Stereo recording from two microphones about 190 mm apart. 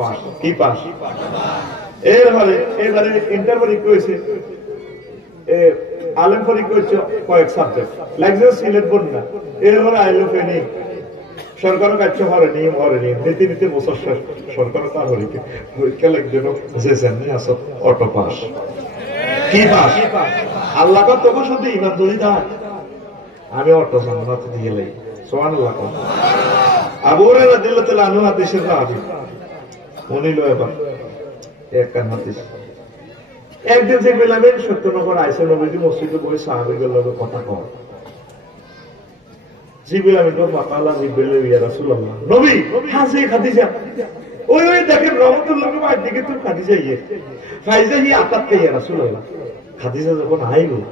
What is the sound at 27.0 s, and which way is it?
A man's voice, 40° right (ahead or behind).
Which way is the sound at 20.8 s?
40° right (ahead or behind).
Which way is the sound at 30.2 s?
40° right (ahead or behind).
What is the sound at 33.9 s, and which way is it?
A man's voice, 40° right (ahead or behind).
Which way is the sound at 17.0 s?
40° right (ahead or behind).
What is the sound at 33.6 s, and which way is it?
A man's voice, 40° right (ahead or behind).